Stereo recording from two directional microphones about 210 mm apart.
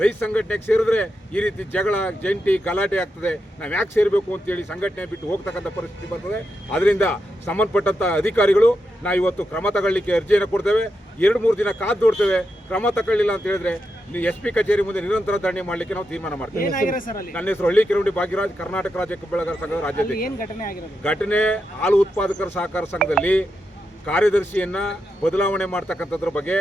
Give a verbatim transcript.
ರೈತ ಸಂಘಟನೆಗೆ ಸೇರಿದ್ರೆ ಈ ರೀತಿ ಜಗಳ ಜಂಟಿ ಗಲಾಟೆ ಆಗ್ತದೆ, ನಾವು ಯಾಕೆ ಸೇರಬೇಕು ಅಂತೇಳಿ ಸಂಘಟನೆ ಬಿಟ್ಟು ಹೋಗ್ತಕ್ಕಂಥ ಪರಿಸ್ಥಿತಿ ಬರ್ತದೆ. ಅದರಿಂದ ಸಂಬಂಧಪಟ್ಟಂಥ ಅಧಿಕಾರಿಗಳು ನಾವು ಇವತ್ತು ಕ್ರಮ ತಗೊಳ್ಳಿಕ್ಕೆ ಅರ್ಜಿಯನ್ನು ಕೊಡ್ತೇವೆ. ಎರಡು ಮೂರು ದಿನ ಕಾದು ನೋಡ್ತೇವೆ. ಕ್ರಮ ತಗೊಳ್ಳಿಲ್ಲ ಅಂತ ಹೇಳಿದ್ರೆ ಎಸ್ ಪಿ ಕಚೇರಿ ಮುಂದೆ ನಿರಂತರ ಧರಣಿ ಮಾಡಲಿಕ್ಕೆ ನಾವು ತೀರ್ಮಾನ ಮಾಡ್ತೇವೆ. ನನ್ನ ಹೆಸರು ಹಳ್ಳಿ ಕಿರವಡಿ ಭಾಗ್ಯರಾಜ್, ಕರ್ನಾಟಕ ರಾಜ್ಯ ಕಬ್ಬು ಬೆಳೆಗಾರರ ಸಂಘದ ರಾಜ್ಯಾಧ್ಯಕ್ಷ. ಘಟನೆ ಹಾಲು ಉತ್ಪಾದಕರ ಸಹಕಾರ ಸಂಘದಲ್ಲಿ ಕಾರ್ಯದರ್ಶಿಯನ್ನ ಬದಲಾವಣೆ ಮಾಡ್ತಕ್ಕಂಥದ್ರ ಬಗ್ಗೆ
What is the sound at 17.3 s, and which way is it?
A man's voice, 10° left (ahead or behind).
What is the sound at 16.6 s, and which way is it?
Speech, 40° left (ahead or behind).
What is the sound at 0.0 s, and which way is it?
Speech, 5° left (ahead or behind).